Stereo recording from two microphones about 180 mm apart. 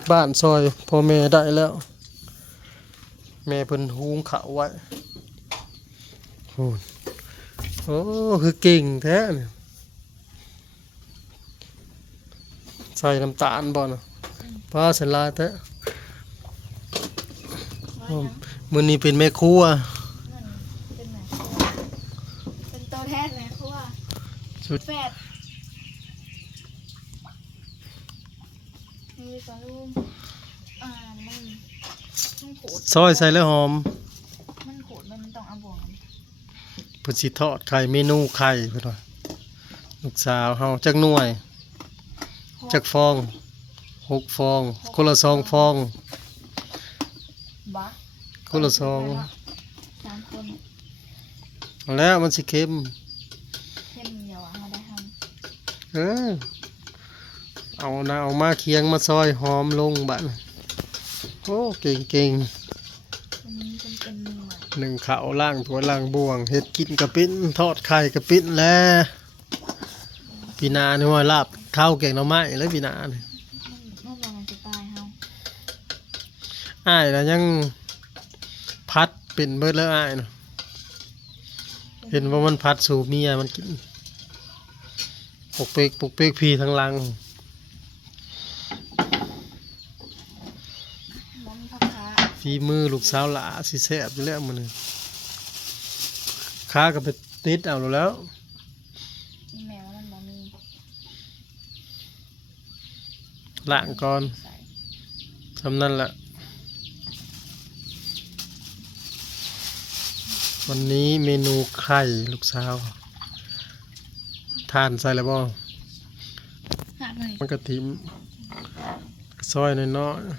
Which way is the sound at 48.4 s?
Centre (ahead or behind).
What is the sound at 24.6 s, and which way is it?
Speech, centre (ahead or behind).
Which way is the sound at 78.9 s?
Centre (ahead or behind).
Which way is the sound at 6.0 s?
30° right (ahead or behind).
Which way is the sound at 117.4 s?
Centre (ahead or behind).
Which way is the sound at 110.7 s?
Centre (ahead or behind).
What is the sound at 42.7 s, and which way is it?
Speech, centre (ahead or behind).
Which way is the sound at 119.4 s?
5° right (ahead or behind).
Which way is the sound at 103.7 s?
Centre (ahead or behind).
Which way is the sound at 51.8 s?
Centre (ahead or behind).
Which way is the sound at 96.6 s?
10° right (ahead or behind).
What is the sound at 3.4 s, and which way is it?
Speech, centre (ahead or behind).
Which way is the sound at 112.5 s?
Centre (ahead or behind).